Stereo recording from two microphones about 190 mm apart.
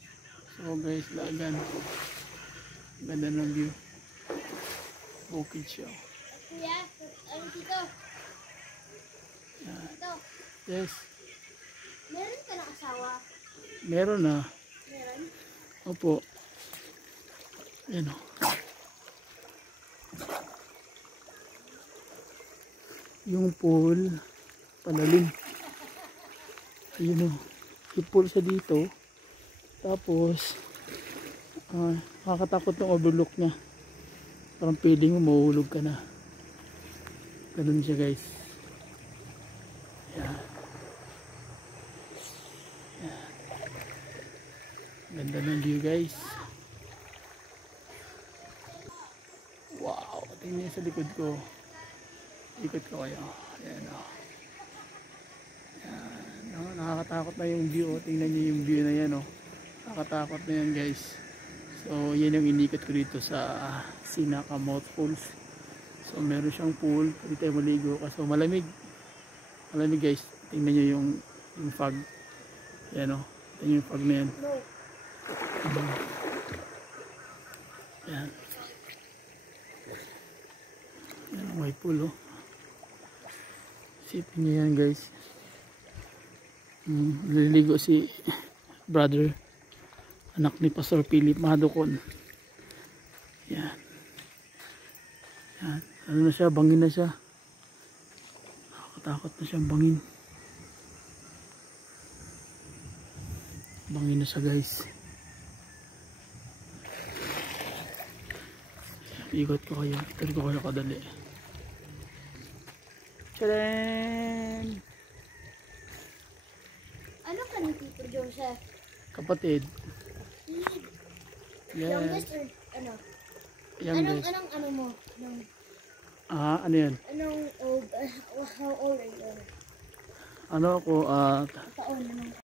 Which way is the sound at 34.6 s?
30° left (ahead or behind).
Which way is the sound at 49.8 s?
Centre (ahead or behind).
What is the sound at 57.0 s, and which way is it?
Speech, 10° left (ahead or behind).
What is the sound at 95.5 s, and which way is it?
Speech, 15° right (ahead or behind).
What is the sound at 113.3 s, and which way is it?
Speech, 10° left (ahead or behind).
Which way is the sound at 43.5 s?
45° left (ahead or behind).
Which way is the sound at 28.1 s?
20° left (ahead or behind).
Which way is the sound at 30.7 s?
55° right (ahead or behind).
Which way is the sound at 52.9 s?
10° right (ahead or behind).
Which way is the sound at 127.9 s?
55° right (ahead or behind).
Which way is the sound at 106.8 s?
55° left (ahead or behind).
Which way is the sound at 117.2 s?
25° right (ahead or behind).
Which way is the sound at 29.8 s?
35° left (ahead or behind).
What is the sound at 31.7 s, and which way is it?
Speech, 30° left (ahead or behind).